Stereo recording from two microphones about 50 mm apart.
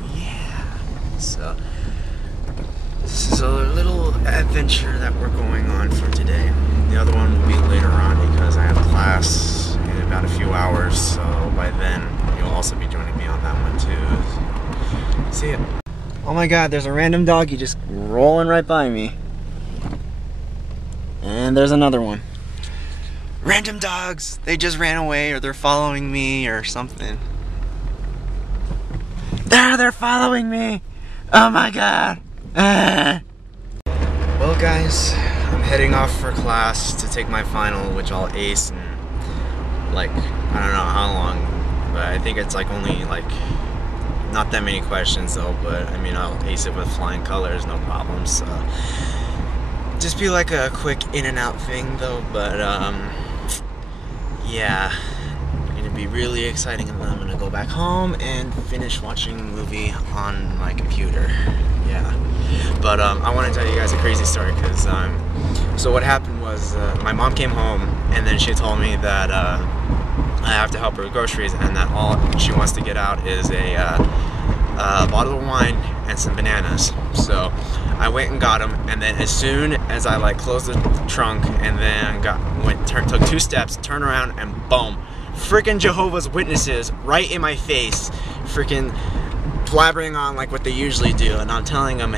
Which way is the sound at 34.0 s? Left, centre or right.
Left.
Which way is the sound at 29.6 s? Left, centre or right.
Left.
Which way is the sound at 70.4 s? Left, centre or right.
Centre.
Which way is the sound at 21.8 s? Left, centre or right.
Centre.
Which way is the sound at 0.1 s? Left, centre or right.
Centre.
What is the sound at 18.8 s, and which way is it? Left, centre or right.
Speech, left.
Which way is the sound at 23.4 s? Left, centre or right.
Centre.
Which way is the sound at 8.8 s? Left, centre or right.
Centre.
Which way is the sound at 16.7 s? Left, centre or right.
Centre.